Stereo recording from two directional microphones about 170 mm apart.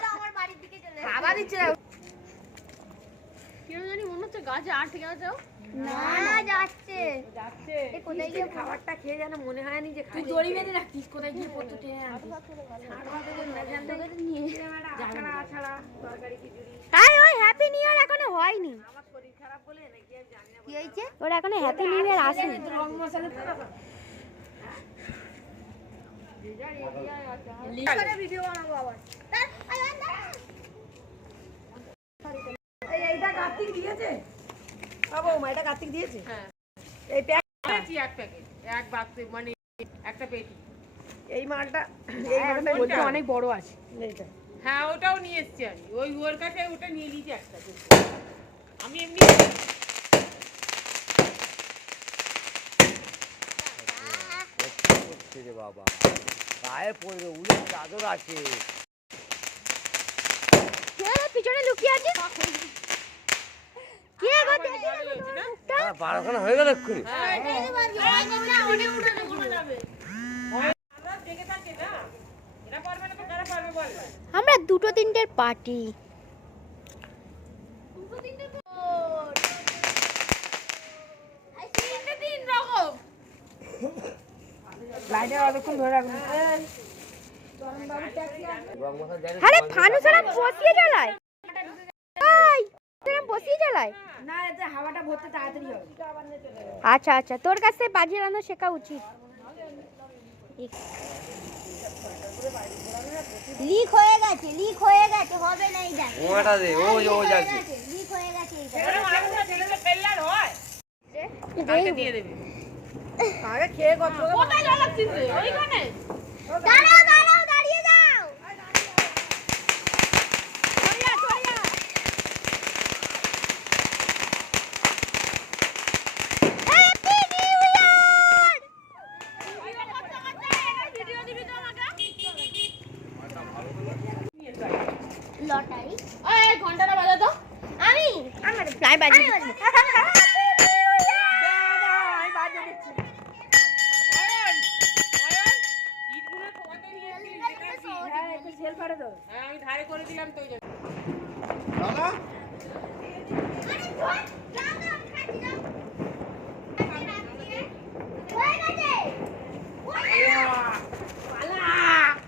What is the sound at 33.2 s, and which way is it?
A woman's voice, 10° left (ahead or behind).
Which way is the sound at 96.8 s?
5° right (ahead or behind).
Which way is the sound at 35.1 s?
20° left (ahead or behind).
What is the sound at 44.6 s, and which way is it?
Speech, 5° right (ahead or behind).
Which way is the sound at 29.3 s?
15° right (ahead or behind).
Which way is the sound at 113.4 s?
10° right (ahead or behind).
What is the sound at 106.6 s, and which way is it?
Speech, 30° right (ahead or behind).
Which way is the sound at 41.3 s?
10° left (ahead or behind).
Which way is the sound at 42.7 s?
10° right (ahead or behind).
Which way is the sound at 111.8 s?
Centre (ahead or behind).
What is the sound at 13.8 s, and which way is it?
A woman's voice, 25° left (ahead or behind).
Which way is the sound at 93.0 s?
5° right (ahead or behind).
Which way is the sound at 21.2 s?
15° left (ahead or behind).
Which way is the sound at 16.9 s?
20° left (ahead or behind).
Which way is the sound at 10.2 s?
25° left (ahead or behind).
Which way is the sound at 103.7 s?
30° right (ahead or behind).